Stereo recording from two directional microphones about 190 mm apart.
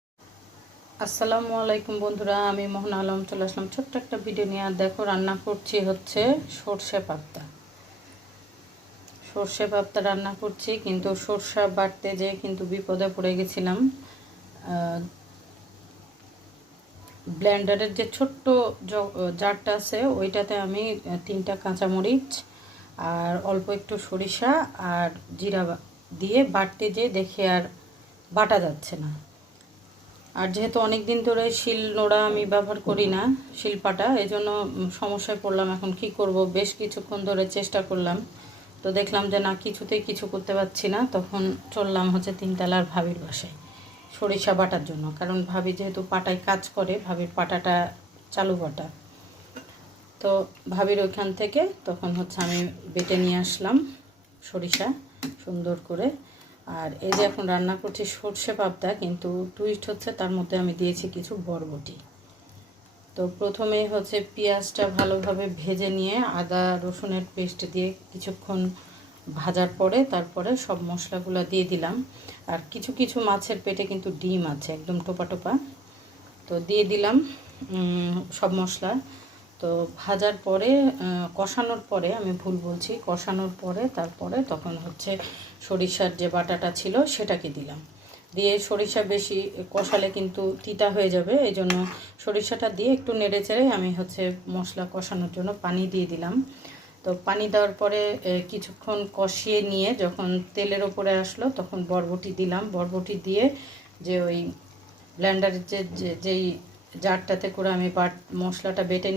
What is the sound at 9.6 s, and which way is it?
Speech, 10° right (ahead or behind).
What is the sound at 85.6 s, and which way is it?
A woman's voice, 20° right (ahead or behind).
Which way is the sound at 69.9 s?
20° right (ahead or behind).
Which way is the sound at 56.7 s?
15° right (ahead or behind).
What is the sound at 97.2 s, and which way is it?
Speech, 15° right (ahead or behind).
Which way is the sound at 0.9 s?
15° right (ahead or behind).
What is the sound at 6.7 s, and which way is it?
Speech, 25° right (ahead or behind).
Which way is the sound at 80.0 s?
20° right (ahead or behind).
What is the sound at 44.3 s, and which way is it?
A woman's voice, 20° right (ahead or behind).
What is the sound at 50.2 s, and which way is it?
Speech, 15° right (ahead or behind).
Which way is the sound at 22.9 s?
10° right (ahead or behind).